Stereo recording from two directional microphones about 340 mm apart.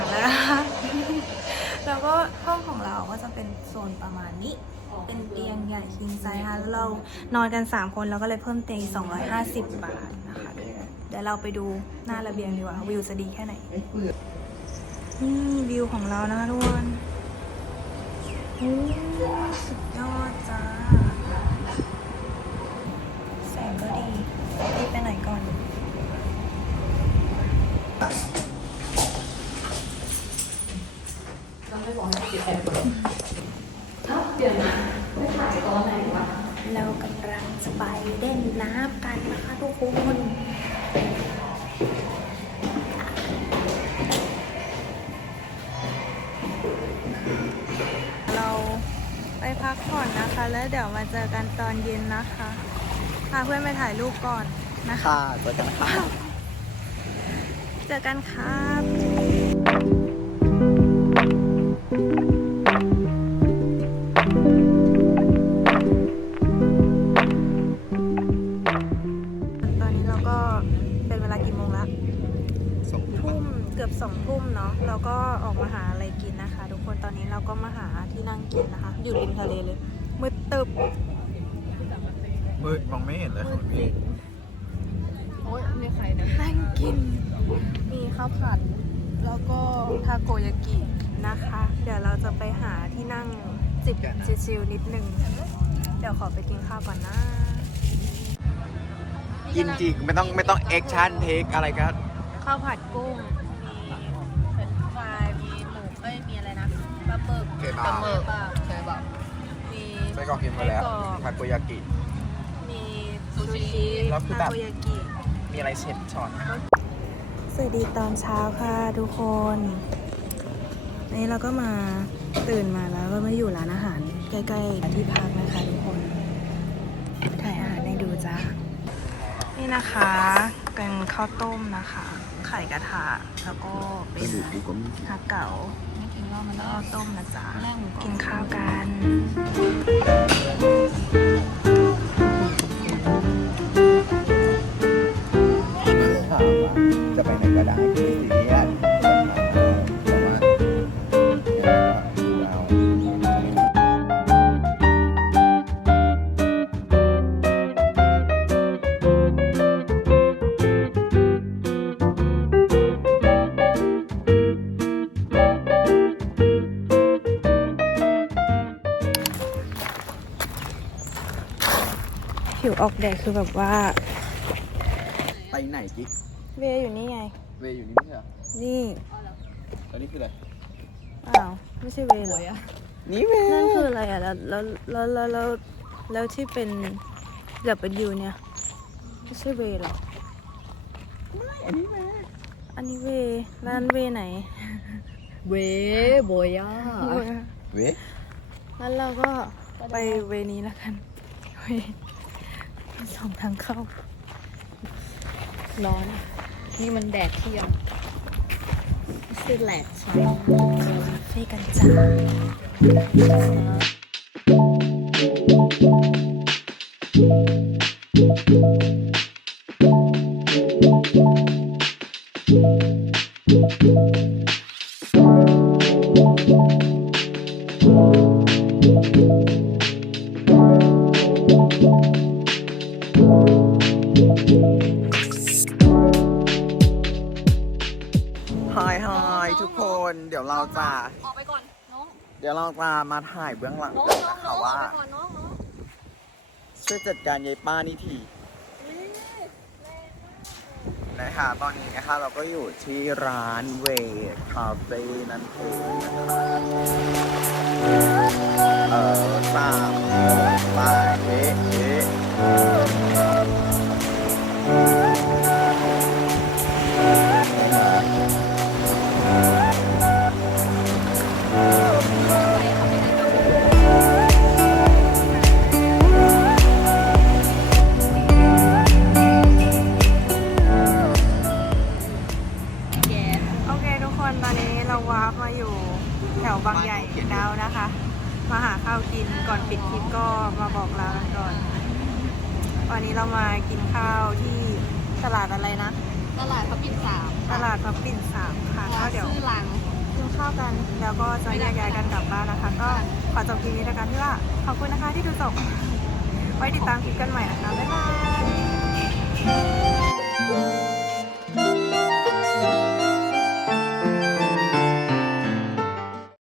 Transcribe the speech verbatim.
นะคะแล้วก็ห้องของเราก็จะเป็นโซนประมาณนี้เป็นเตียงใหญ่คิงไซส์ค่ะเรานอนกันสามคนเราก็เลยเพิ่มเตียงสองร้อยห้าสิบบาทนะคะเดี๋ยวเราไปดูหน้าระเบียงดีกว่าวิวจะดีแค่ไหนนี่วิวของเรานะคะทุกคนโอ้สุดยอดจ้าแสงก็ดีรีบไปไหนก่อนเราไม่บอกให้เปลี่ยนแอร์ถ้าเปลี่ยนนะไม่ถ่ายตอนไหนวะเรากำลังจะไปเล่นน้ำกันนะคะทุกคนเราไปพักผ่อนนะคะแล้วเดี๋ยวมาเจอกันตอนเย็นนะคะพาเพื่อนไปถ่ายรูปก่อนนะคะเจอกันครับเจอกันครับตอนนี้เราก็เป็นเวลากี่โมงแล้วทุ่มเกือบสองทุ่มเนาะเราก็ออกมาหาอะไรกินนะคะทุกคนตอนนี้เราก็มาหาที่นั่งกินนะคะอยู่ริมทะเลเลยมืดตึบมืดมองไม่เห็นเลยมืดจริงโอ้ยมีใครนะนั่งกินมีข้าวผัดแล้วก็ทาโกยากินะคะเดี๋ยวเราจะไปหาที่นั่งจิบชิลๆนิดนึงเดี๋ยวขอไปกินข้าวก่อนนะกินจริงไม่ต้องไม่ต้องแอคชั่นเทคอะไรกันข้าวผัดกุ้งมีเฟรนช์ฟรายมีหมูเอ้ยมีอะไรนะปลาหมึกปลาหมึกใช่ป่ะมีไส้กรอกกินไปแล้วทาโกยากิมีซูชิแล้วคือแบบมีอะไรเช็ดช้อนสวัสดีตอนเช้าค่ะทุกคนนี่เราก็มาตื่นมาแล้วก็มาอยู่ร้านอาหารใกล้ๆที่พักนะคะทุกคนถ่ายอาหารให้ดูจ้านี่นะคะเป็นข้าวต้มนะคะไข่กระทะแล้วก็เป็นฮาเก๋าไม่กินว่ามันต้องข้าวต้มนะจ๊ะกินข้าวกันจะไปไหนก็ได้ไม่ซีเรียสแต่ว่าเอาผิวออกแดดคือแบบว่าไปไหนกิ๊กเวอยู่นี่ไง เวย์อยู่นี่ไม่ใช่เหรอนี่แล้วนี่คืออะไรอ้าวไม่ใช่เวย์เลยอะนี่เวย์นั่นคืออะไรอะแล้วแล้วแล้วแล้วแล้วแล้วที่เป็นดับเบิลยูเนี่ยไม่ใช่เวย์หรอไม่อันนี้เวย์อันนี้เวย์ร้านเวย์ไหนเวย์โบยาเวย์งั้นเราก็ไปเวย์นี้แล้วกันเวย์สองทางเข้าร้อนนี่มันแดดเที่ยงคือแหลกใช่คาเฟ่กันจ้าทุกคนเดี๋ยวเราจะออกไปก่อนน้องเดี๋ยวเราจะมาถ่ายเบื้องหลังกันนะคะว่าช่วยจัดการยายป้านี่ทีนะคะตอนนี้นะคะเราก็อยู่ที่ร้านเวย์คาเฟ่นั่นเองนะคะเออสามบายเอ๊ะเอ๊ะบางใหญ่แล้วนะคะมาหาข้าวกินก่อนปิดคลิปก็มาบอกลากันก่อนวันนี้เรามากินข้าวที่ตลาดอะไรนะตลาดพระปิ่นสามตลาดพระปิ่นสามค่ะก็เดี๋ยวกินข้าวกันแล้วก็จะแยกย้ายกันกลับบ้านนะคะก็ขอจบคลิปนี้ด้วยกันที่ว่าขอบคุณนะคะที่ดูจบไว้ติดตามคลิปกันใหม่นะคะบ๊ายบาย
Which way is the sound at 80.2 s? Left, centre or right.
Centre.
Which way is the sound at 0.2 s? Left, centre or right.
Centre.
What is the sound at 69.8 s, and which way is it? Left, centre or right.
Vehicle, centre.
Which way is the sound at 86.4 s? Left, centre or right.
Centre.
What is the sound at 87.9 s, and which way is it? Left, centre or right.
Speech, centre.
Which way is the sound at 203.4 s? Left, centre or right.
Centre.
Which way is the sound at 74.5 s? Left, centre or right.
Centre.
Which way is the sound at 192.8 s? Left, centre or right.
Centre.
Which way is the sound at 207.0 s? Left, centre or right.
Left.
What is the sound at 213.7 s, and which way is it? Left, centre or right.
Music, centre.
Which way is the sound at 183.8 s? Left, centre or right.
Centre.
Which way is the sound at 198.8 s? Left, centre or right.
Centre.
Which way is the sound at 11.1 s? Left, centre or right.
Centre.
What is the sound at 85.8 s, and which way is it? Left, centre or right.
Speech, left.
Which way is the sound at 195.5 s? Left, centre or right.
Left.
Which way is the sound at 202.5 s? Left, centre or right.
Centre.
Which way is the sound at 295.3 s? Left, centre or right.
Centre.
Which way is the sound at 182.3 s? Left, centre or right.
Left.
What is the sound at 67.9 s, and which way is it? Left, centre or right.
Music, centre.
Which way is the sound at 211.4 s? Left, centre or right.
Centre.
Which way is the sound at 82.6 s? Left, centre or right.
Centre.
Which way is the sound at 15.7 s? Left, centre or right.
Centre.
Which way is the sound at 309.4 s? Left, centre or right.
Centre.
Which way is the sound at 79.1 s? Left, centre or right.
Centre.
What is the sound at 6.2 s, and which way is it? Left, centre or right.
A woman's voice, centre.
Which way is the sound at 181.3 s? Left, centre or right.
Centre.